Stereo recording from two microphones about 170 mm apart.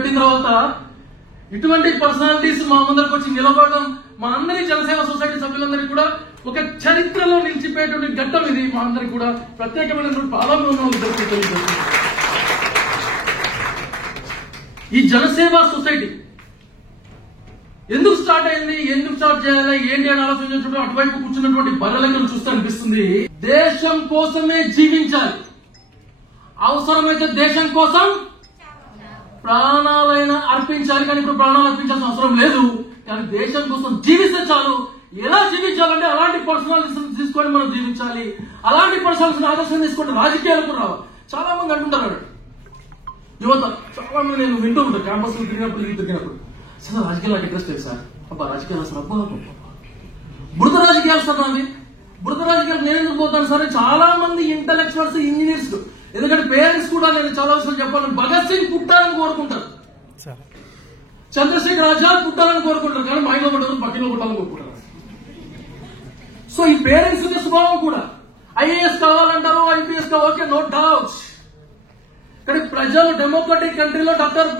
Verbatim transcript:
పెట్టిన తర్వాత ఇటువంటి పర్సనాలిటీస్ మా ముందరికి వచ్చి నిలబడడం మా అందరి జనసేవ సొసైటీ సభ్యులందరికీ కూడా ఒక చరిత్రలో నిలిచిపోయేటువంటి ఘట్టం ఇది. మా అందరికి కూడా ప్రత్యేకమైనటువంటి ఆలోచన తెలియజేస్తుంది. ఈ జనసేవ సొసైటీ ఎందుకు స్టార్ట్ అయింది, ఎందుకు స్టార్ట్ చేయాలి, ఏంటి అని ఆలోచించినప్పుడు అటువైపు కూర్చున్నటువంటి బర్రెలను చూస్తే అనిపిస్తుంది దేశం కోసమే జీవించాలి, అవసరమైతే దేశం కోసం ప్రాణాలైనా అర్పించాలి. కానీ ఇప్పుడు ప్రాణాలు అర్పించాల్సిన అవసరం లేదు, కానీ దేశం కోసం జీవిస్తే చాలు. ఎలా జీవించాలంటే అలాంటి పర్సనాలిటీస్ తీసుకొని మనం జీవించాలి. అలాంటి పర్సనాలిటీస్ ఆదర్శం తీసుకుంటే రాజకీయాలకు రావాలి. చాలా మంది అంటుంటారు యువత, చాలా మంది నేను వింటూ ఉంటాను క్యాంపస్ లో తిరిగినప్పుడు తిరిగినప్పుడు సార్ రాజకీయాలు ఇంట్రెస్ట్ లేదు సార్, అబ్బా రాజకీయాలు అసలు అబ్బా బురద రాజకీయాలు సార్ నాది బురద రాజకీయాలు నేను ఎందుకు పోతాను సార్. చాలా మంది ఇంటలెక్చువల్స్ ఇంజనీర్స్, ఎందుకంటే పేరెంట్స్ కూడా నేను చాలా విషయాలు చెప్పాను. భగత్ సింగ్ పుట్టాలని కోరుకుంటారు, చంద్రశేఖర్ ఆజాద్ పుట్టాలని కోరుకుంటారు, కానీ మైండ్లో పుట్టాలని పట్టిలో పుట్టాలని కోరుకుంటారు. సో ఈ పేరెంట్స్ స్వభావం కూడా ఐఏఎస్ కావాలంటారు, ఐపీఎస్ కావాలి, నో డౌట్స్. కానీ ప్రజలు డెమోక్రటిక్ కంట్రీలో డాక్టర్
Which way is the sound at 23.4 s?
15° right (ahead or behind).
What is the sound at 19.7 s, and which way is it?
A man's voice, centre (ahead or behind).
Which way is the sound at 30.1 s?
15° right (ahead or behind).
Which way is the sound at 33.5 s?
10° right (ahead or behind).